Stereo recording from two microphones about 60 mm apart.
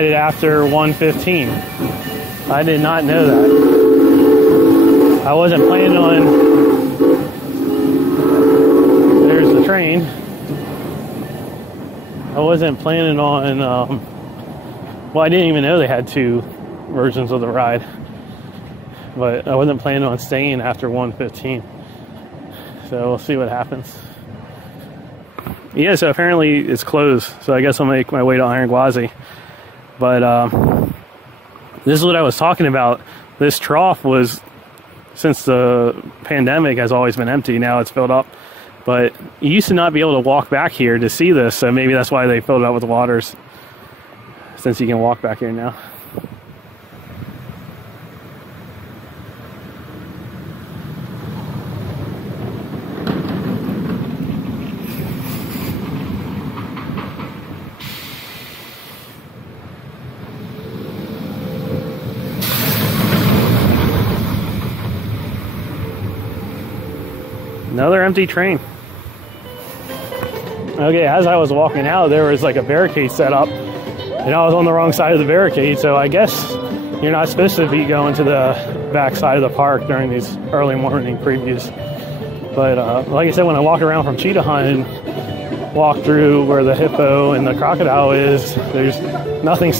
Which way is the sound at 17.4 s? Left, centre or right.
Right.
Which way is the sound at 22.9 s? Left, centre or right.
Right.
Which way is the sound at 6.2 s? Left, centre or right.
Centre.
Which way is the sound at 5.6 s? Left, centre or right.
Right.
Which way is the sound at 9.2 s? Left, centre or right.
Right.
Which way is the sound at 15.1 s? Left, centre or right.
Right.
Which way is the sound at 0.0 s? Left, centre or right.
Right.